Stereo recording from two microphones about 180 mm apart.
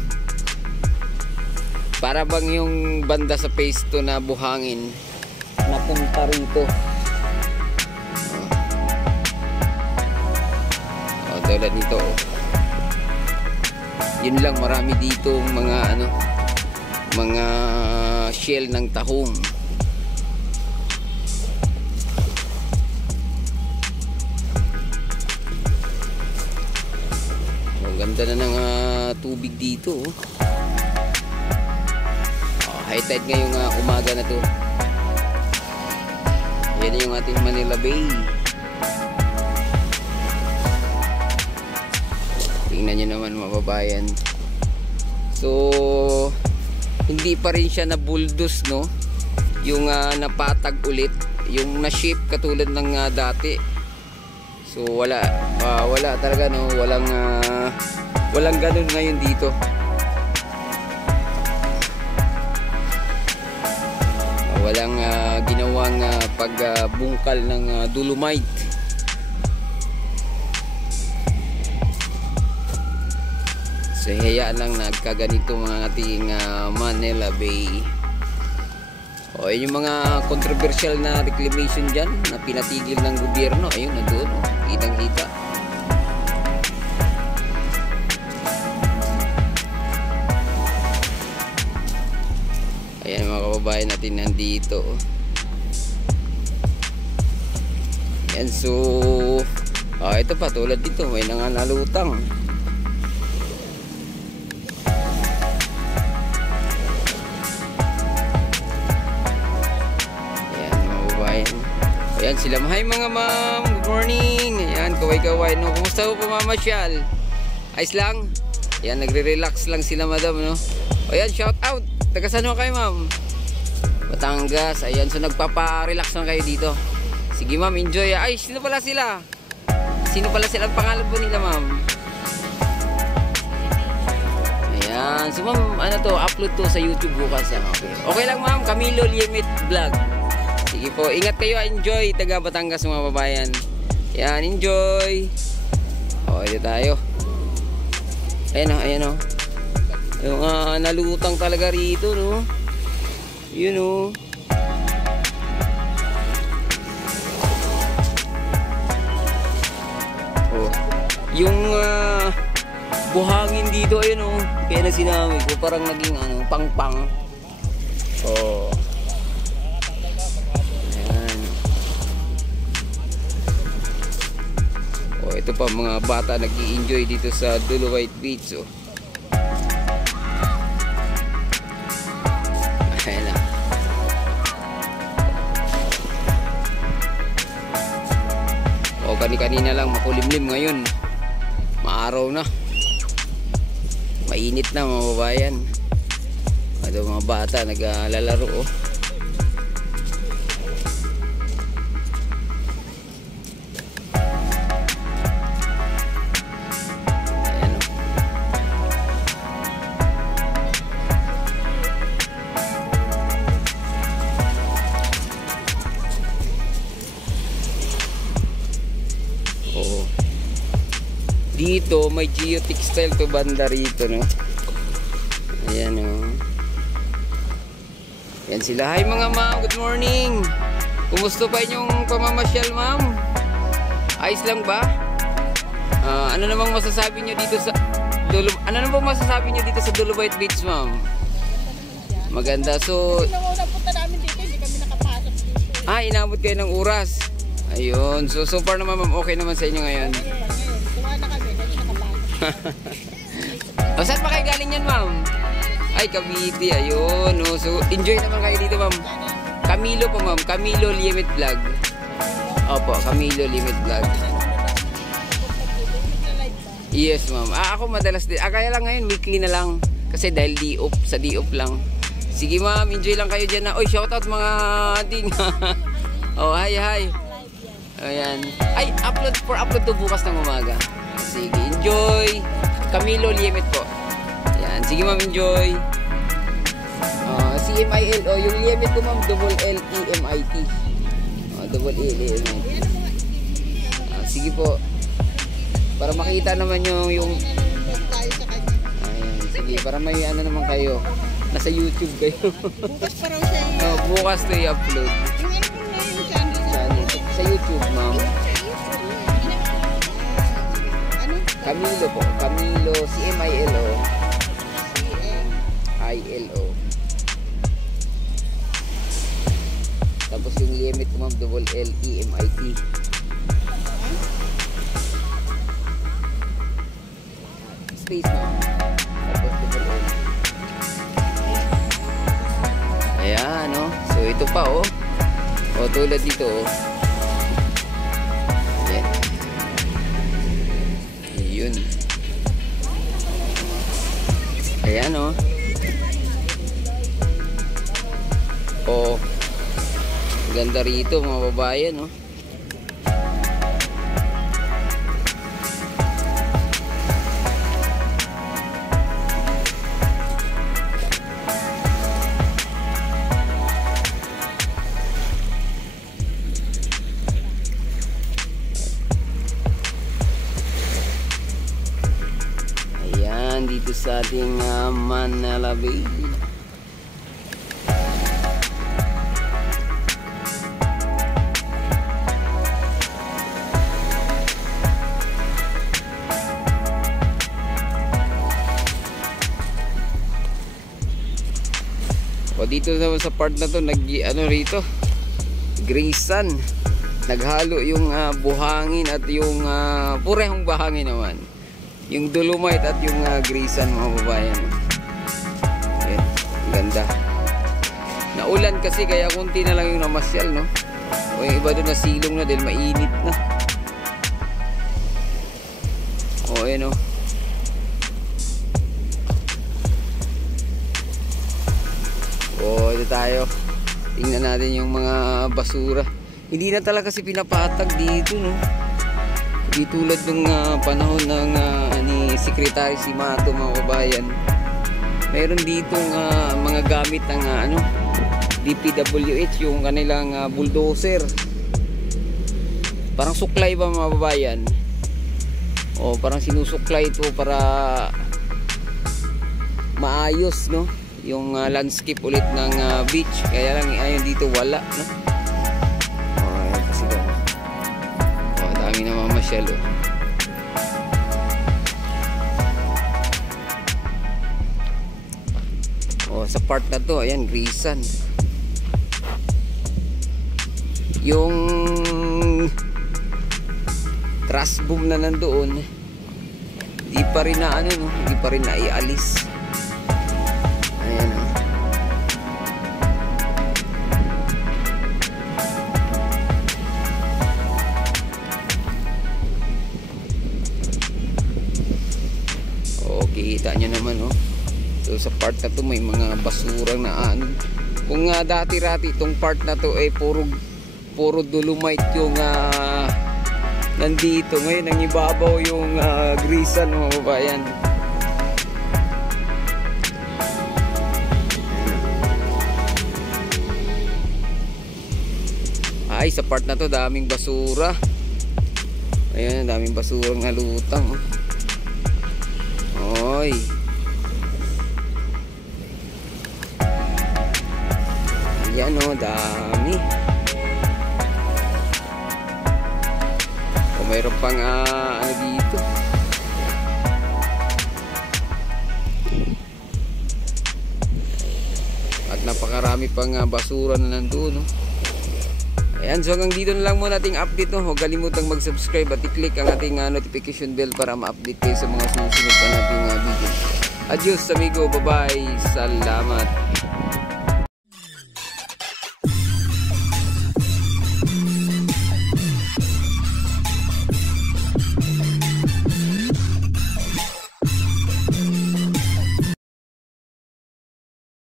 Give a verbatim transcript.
Para bang yung banda sa phase two na buhangin napunta rito. O, o tulad nito. Yun lang, marami dito mga ano, mga shell ng tahong. Ang ganda na ng uh, tubig dito. High tide ngayong uh, umaga na to. Yan yung ating Manila Bay. Tingnan nyo naman mga babayan. So hindi pa rin siya na bulldoze, no? Yung uh, napatag ulit, yung na shape katulad ng uh, dati. So wala uh, wala talaga, no? Walang uh, walang ganun ngayon dito. Walang uh, ginawang uh, pagbungkal uh, ng uh, dolomite. So hayaan lang nagkaganito mga ating uh, Manila Bay. O yun yung mga controversial na reclamation dyan na pinatigil ng gobyerno. Ayun na doon, oh, kitang kita. Ayan mga kababayan natin nandito. Ayan, so ah, ito pa tulad dito may nanganalutang. Ayan mga kababayan. Ayan sila. Hi mga ma'am, good morning. Ayan, kaway-kaway, no? Kumusta po pamamasyal? Ayos lang? Ayan, nagre-relax lang sila madam, no? Ayan, shout out. Taga saan ho kayo ma'am? Batangas. Ayan, so nagpapa-relax lang kayo dito. Sige ma'am, enjoy. Ay, sino pala sila? Sino pala sila? Ang pangalan po nila ma'am? Ayan, so ma'am, ano to, upload to sa YouTube bukas. Okay, okay lang ma'am, Camilo Limit Vlog. Sige po, ingat kayo, enjoy. Taga Batangas mga babayan. Ayan, enjoy. O, ito tayo. Ayan o, ayan o. Yung uh, nalutang talaga rito, no? You know. Oh. Yung uh, buhangin dito, ayun oh. Kaya na sinabi ko, parang naging ano, pang-pang. Oh. Ayan. Oh, ito pa mga bata nag-i-enjoy dito sa Dolomite Beach oh. Ayan na. Oh, kani-kanina lang makulimlim ngayon. Maaraw na. Mainit na mga babayan. Ito mga bata naglalaro oh. Ayan oh. Oh. Dito may geotextile to banda rito no. Ayan oh. Yan sila. Hi mga ma'am, good morning. Kumusta pa inyong pamamasyal ma'am? Ayos lang ba? Uh, ano namang masasabi nyo dito sa Dolo, ano namang masasabi nyo dito sa Dolomite Beach ma'am? Maganda. So nung unang punta namin dito, hindi kami nakapasok dito. Ah, inabot kayo ng oras. Ayun. So so far naman ma'am, okay naman sa inyo ngayon. Kuha na kami, hindi nakapasok. O saan pa kayo galing yan ma'am? Ay, Cavite, ayun. Oh. So, enjoy naman kayo dito, ma'am. Camilo po, ma'am. Camilo Limit Vlog. Opo, Camilo Limit Vlog. Yes, ma'am. Ah, ako madalas din. Ah, kaya lang ngayon, weekly na lang. Kasi dahil D-op, sa D-op lang. Sige, ma'am. Enjoy lang kayo dyan na. Oy, shoutout mga ding. Oh, hi, hi. Ayan. Ay, upload for upload to bukas ng umaga. Sige, enjoy. Camilo Limit po. Ayan. Sige, ma'am, enjoy. Uh, C M I L O, yung limit ko ma'am, double L E M I T. Uh, double L E M I T. Uh, sige po. Para makita naman yung yung Ayan, sige, para may ano naman kayo. Nasa YouTube kayo. Parang siya yung... Oh, bukas to i-upload. Yung ano po na yung channel? Channel. Sa YouTube, ma'am. Ano? Camilo po. Camilo. C M I L O. C M I L O. Tapos yung limit ko, ma'am, double L E M I T. Space, ma'am. Tapos double L. Ayan, no? So, ito pa, oh. O, tulad dito, oh. Ayan. Yun. Ayan, oh. O, ganda rito, mga babayan, no? Ayan, dito sa ating uh, Manila Bay. O dito naman sa part na to, nag ano rito, Grayson, naghalo yung uh, buhangin at yung uh, purehong bahangin naman, yung dolomite at yung uh, Grayson, mga babayan. Ayan, ganda. Naulan kasi kaya kunti na lang yung namasyal, no? O yung iba doon na silong na dahil mainit na. O ayan, o. O, ito tayo. Tingnan natin yung mga basura. Hindi na talaga kasi pinapatag dito, no? Hindi tulad ng uh, panahon ng uh, ni Secretary Simato, mga kabayan. Meron ditong uh, mga gamit ng uh, ano, D P W H, yung kanilang uh, bulldozer. Parang suklay ba, mga kabayan? O, parang sinusuklay ito para maayos, no? Yung uh, landscape ulit ng uh, beach. Kaya lang ayun dito wala, no? Oh, ayan kasi daw. Oh, dami na mamasyal, oh. Oh, sa part na to, ayan, Grayson. Yung trash boom na nandoon, di pa rin na ano, no? Di pa rin na ialis. Ayan, oh. Okay, kita nyo naman, oh. So sa part na to may mga basurang na ano. Kung uh, dati-rati itong part na to ay eh, puro puro dolomite yung uh, nandito. Ngayon ang ibabaw yung uh, Grayson, mga babayan. Ay, sa part na to daming basura. Ayan, daming basurang nalutang. Oy. Ayan, oh, dami. O, mayroon pang uh, ano dito. At napakarami pang uh, basura na nandun, no? Ayan, so hanggang dito na lang muna ating update, no? Huwag kalimutang mag-subscribe at i-click ang ating uh, notification bell para ma-update kayo sa mga susunod pa nating uh, video. Adios, amigo. Bye-bye. Salamat.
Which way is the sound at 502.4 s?
20° right (ahead or behind).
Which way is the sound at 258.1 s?
20° right (ahead or behind).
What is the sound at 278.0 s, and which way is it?
Speech, centre (ahead or behind).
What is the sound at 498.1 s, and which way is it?
Speech, 30° right (ahead or behind).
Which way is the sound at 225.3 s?
Centre (ahead or behind).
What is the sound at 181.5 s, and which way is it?
Music, centre (ahead or behind).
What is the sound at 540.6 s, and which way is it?
Music, centre (ahead or behind).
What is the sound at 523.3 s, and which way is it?
Vehicle, 10° right (ahead or behind).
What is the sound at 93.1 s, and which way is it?
Speech, centre (ahead or behind).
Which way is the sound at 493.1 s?
5° right (ahead or behind).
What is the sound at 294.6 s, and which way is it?
Speech, 20° right (ahead or behind).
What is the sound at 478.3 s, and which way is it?
Music, 15° right (ahead or behind).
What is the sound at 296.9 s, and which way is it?
Music, 15° right (ahead or behind).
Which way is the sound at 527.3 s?
Centre (ahead or behind).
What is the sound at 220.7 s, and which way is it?
Speech, centre (ahead or behind).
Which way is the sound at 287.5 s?
25° right (ahead or behind).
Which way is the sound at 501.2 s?
25° right (ahead or behind).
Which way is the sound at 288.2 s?
25° right (ahead or behind).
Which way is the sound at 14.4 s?
10° right (ahead or behind).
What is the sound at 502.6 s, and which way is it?
Music, 5° right (ahead or behind).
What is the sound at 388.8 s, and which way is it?
Music, centre (ahead or behind).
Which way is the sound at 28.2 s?
Centre (ahead or behind).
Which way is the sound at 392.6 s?
5° left (ahead or behind).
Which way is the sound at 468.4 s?
Centre (ahead or behind).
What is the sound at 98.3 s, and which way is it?
Speech, 10° right (ahead or behind).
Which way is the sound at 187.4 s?
Centre (ahead or behind).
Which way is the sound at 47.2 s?
25° right (ahead or behind).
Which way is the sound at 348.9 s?
Centre (ahead or behind).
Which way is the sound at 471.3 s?
15° right (ahead or behind).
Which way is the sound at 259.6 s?
5° right (ahead or behind).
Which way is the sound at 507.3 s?
25° right (ahead or behind).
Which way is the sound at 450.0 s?
20° left (ahead or behind).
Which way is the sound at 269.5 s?
Centre (ahead or behind).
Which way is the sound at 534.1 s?
5° right (ahead or behind).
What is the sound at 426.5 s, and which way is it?
Music, 15° right (ahead or behind).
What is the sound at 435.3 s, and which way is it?
Music, 15° right (ahead or behind).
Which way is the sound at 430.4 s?
35° right (ahead or behind).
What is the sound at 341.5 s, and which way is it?
Music, centre (ahead or behind).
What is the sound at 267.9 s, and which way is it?
Music, 10° right (ahead or behind).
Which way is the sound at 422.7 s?
15° right (ahead or behind).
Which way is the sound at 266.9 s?
5° right (ahead or behind).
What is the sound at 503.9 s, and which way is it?
Speech, 5° right (ahead or behind).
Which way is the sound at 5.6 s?
Centre (ahead or behind).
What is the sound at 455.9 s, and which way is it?
Music, centre (ahead or behind).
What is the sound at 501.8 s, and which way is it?
Music, 20° right (ahead or behind).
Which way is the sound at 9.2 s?
Centre (ahead or behind).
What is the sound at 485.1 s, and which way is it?
Music, centre (ahead or behind).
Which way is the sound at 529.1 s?
10° right (ahead or behind).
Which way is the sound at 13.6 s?
Centre (ahead or behind).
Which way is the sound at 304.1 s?
5° right (ahead or behind).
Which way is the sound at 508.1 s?
Centre (ahead or behind).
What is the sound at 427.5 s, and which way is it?
Speech, 25° right (ahead or behind).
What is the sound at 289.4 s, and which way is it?
Music, centre (ahead or behind).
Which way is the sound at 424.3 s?
20° right (ahead or behind).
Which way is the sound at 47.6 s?
10° right (ahead or behind).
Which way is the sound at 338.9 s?
Centre (ahead or behind).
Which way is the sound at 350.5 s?
Centre (ahead or behind).